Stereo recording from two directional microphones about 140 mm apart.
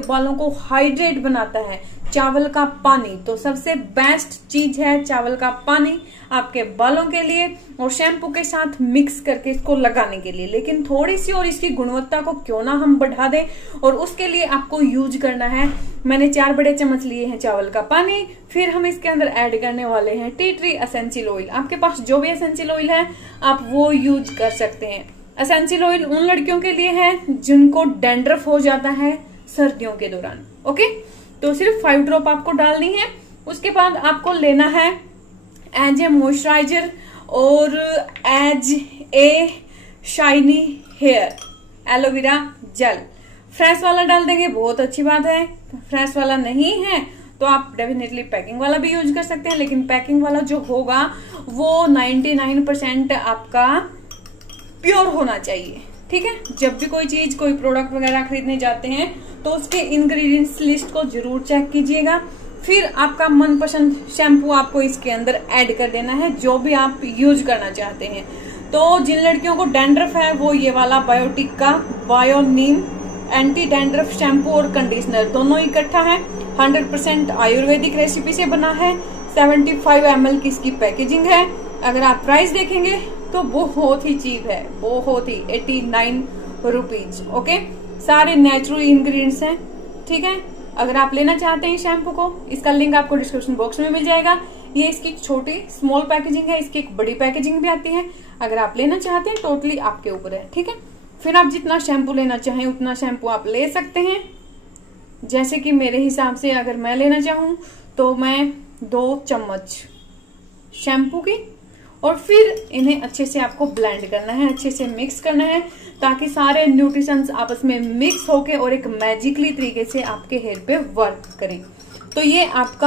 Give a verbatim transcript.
बालों को हाइड्रेट बनाता है चावल का पानी। तो सबसे बेस्ट चीज है चावल का पानी आपके बालों के लिए, और शैम्पू के साथ मिक्स करके इसको लगाने के लिए। लेकिन थोड़ी सी और इसकी गुणवत्ता को क्यों ना हम बढ़ा दें, और उसके लिए आपको यूज करना है, मैंने चार बड़े चम्मच लिए हैं चावल का पानी। फिर हम इसके अंदर ऐड करने वाले हैं टी ट्री एसेंशियल ऑयल। आपके पास जो भी एसेंशियल ऑयल है आप वो यूज कर सकते हैं। एसेंशियल ऑयल उन लड़कियों के लिए है जिनको डैंड्रफ हो जाता है सर्दियों के दौरान। ओके, तो सिर्फ फाइव ड्रॉप आपको डालनी है। उसके बाद आपको लेना है एज ए मॉइस्चराइजर और as a shiny hair aloe vera gel. Fresh वाला डाल देंगे बहुत अच्छी बात है, फ्रेश वाला नहीं है तो आप डेफिनेटली पैकिंग वाला भी यूज कर सकते हैं। लेकिन पैकिंग वाला जो होगा वो निन्यानवे परसेंट आपका प्योर होना चाहिए। ठीक है, जब भी कोई चीज कोई प्रोडक्ट वगैरह खरीदने जाते हैं तो उसके इंग्रेडिएंट्स लिस्ट को जरूर चेक कीजिएगा। फिर आपका मनपसंद शैम्पू आपको इसके अंदर ऐड कर देना है जो भी आप यूज करना चाहते हैं। तो जिन लड़कियों को डैंड्रफ है वो ये वाला बायोटिक का बायोनीम एंटी डैंड्रफ शैम्पू और कंडीशनर दोनों इकट्ठा है। हंड्रेड परसेंट आयुर्वेदिक रेसिपी से बना है। सेवेंटी फाइव एम एल की इसकी पैकेजिंग है। अगर आप प्राइस देखेंगे तो बहुत ही चीप है, बहुत ही एटी नाइन रुपीज। ओके, सारे नेचुरल इंग्रेडिएंट्स हैं। ठीक है, अगर आप लेना चाहते हैं शैम्पू को, इसका लिंक आपको डिस्क्रिप्शन बॉक्स में मिल जाएगा। ये इसकी छोटी स्मॉल पैकेजिंग है, इसकी एक बड़ी पैकेजिंग भी आती है। अगर आप लेना चाहते हैं टोटली आपके ऊपर है। ठीक है, फिर आप जितना शैम्पू लेना चाहें उतना शैम्पू आप ले सकते हैं। जैसे कि मेरे हिसाब से अगर मैं लेना चाहूं तो मैं दो चम्मच शैम्पू की, और फिर इन्हें अच्छे से आपको ब्लेंड करना है, अच्छे से मिक्स करना है ताकि सारे न्यूट्रिशंस आपस में मिक्स होके और एक मैजिकली तरीके से आपके हेयर पे वर्क करें। तो ये आपका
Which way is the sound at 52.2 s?
40° right (ahead or behind).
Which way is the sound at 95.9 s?
35° right (ahead or behind).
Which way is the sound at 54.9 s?
45° right (ahead or behind).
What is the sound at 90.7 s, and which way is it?
A woman's voice, 35° right (ahead or behind).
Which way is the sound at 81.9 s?
40° right (ahead or behind).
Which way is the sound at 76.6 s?
35° right (ahead or behind).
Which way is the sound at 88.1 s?
40° right (ahead or behind).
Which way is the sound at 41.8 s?
50° right (ahead or behind).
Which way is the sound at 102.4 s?
40° right (ahead or behind).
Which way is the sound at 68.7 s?
45° right (ahead or behind).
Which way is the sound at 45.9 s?
40° right (ahead or behind).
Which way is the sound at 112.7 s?
45° right (ahead or behind).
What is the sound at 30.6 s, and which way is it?
A woman's voice, 50° right (ahead or behind).